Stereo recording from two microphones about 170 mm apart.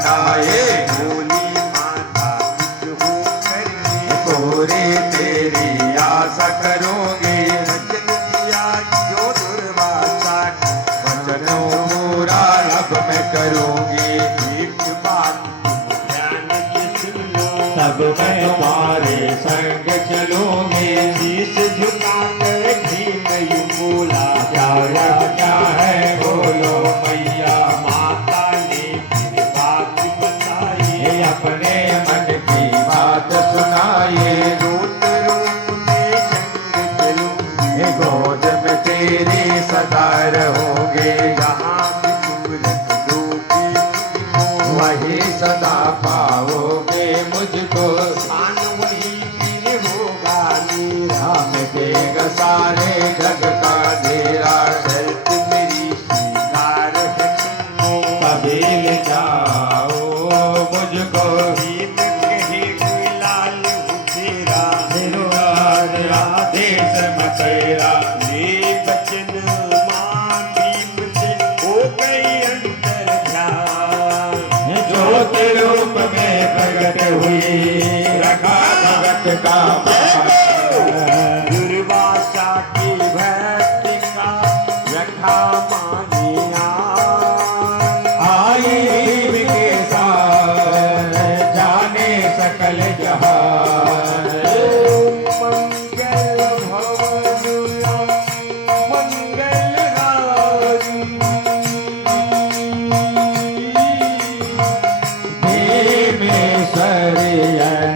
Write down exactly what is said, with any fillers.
गाए भोली माता कुछ हो करेंगे पूरे तेरी आशा करोगे वचन दिया जो दुर्वासा वचनों पूरा अब मैं करूंगी एक बात ध्यान की सुन लो तब मैं तुम्हारे संग चलूंगी शीश झुका कर भी नहीं बोला क्या क्या है बोलो मैया माता ने फिर बात बताई अपने मन की बात सुनाई रोत रोत में संग चलूंगी गोद में तेरी सदा रहोगे जहाँ वही सदा पाओगे मुझको स्थान वही फिर होगा मेरा मिटेगा सारे जग का अंधेरा शर्त मेरी स्वीकार है कभी ले जाओ मुझको लाल तेरा आदेश में तेरा ये बचन मां भीम से हो गई अंतर ध्यान ज्योत रूप में प्रकट हुई रखा भगत का दुर्वासा की भक्ति का रखा मानिया आई भीम के साथ जाने सकल जहान मंगल भवन मंगल हारी भीमेश्वरी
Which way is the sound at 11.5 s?
30° right (ahead or behind).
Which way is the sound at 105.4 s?
30° right (ahead or behind).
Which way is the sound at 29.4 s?
45° right (ahead or behind).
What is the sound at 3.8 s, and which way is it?
Music, 25° right (ahead or behind).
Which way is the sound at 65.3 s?
50° right (ahead or behind).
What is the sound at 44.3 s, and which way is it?
Music, 35° right (ahead or behind).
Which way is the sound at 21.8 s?
40° right (ahead or behind).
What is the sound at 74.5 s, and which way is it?
Music, 45° right (ahead or behind).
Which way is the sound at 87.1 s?
35° right (ahead or behind).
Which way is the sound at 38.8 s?
15° right (ahead or behind).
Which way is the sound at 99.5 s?
30° right (ahead or behind).